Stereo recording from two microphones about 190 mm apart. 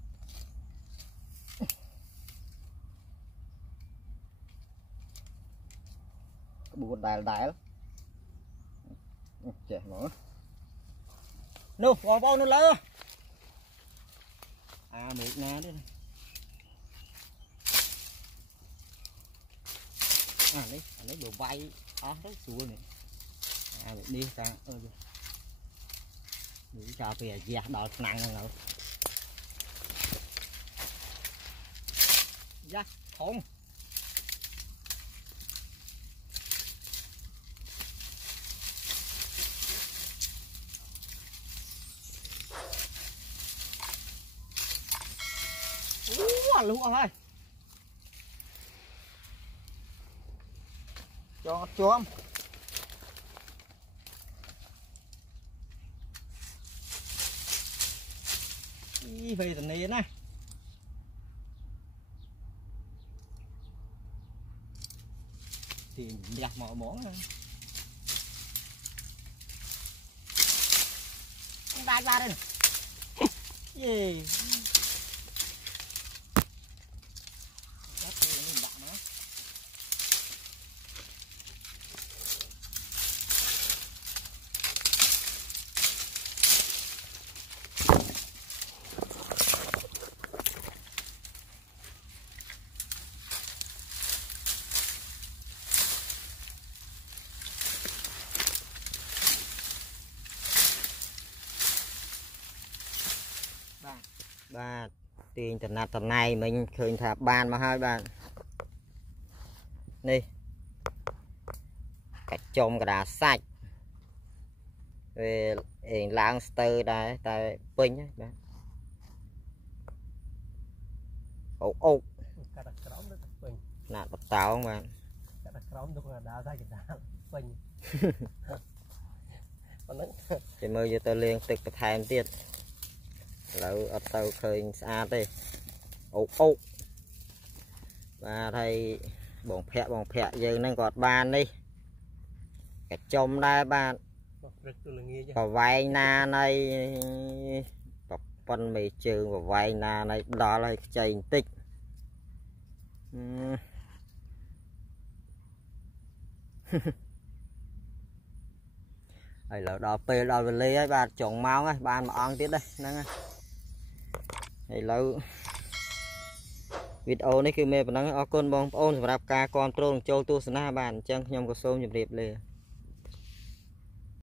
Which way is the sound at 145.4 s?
10° right (ahead or behind).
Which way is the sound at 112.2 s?
5° right (ahead or behind).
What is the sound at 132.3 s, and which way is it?
Crumpling, 40° right (ahead or behind).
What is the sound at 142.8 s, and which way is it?
Speech, 10° right (ahead or behind).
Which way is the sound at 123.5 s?
5° right (ahead or behind).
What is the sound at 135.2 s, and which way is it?
Speech, 65° right (ahead or behind).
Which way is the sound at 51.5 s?
15° right (ahead or behind).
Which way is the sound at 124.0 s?
10° right (ahead or behind).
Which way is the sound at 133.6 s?
5° right (ahead or behind).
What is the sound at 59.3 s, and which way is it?
Speech, 40° right (ahead or behind).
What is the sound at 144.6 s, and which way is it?
Speech, 55° right (ahead or behind).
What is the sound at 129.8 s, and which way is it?
Speech, 20° right (ahead or behind).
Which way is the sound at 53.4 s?
5° right (ahead or behind).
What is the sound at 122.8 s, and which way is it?
Zipper, 20° right (ahead or behind).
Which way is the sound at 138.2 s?
5° right (ahead or behind).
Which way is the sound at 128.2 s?
20° right (ahead or behind).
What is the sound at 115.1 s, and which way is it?
Speech, 5° right (ahead or behind).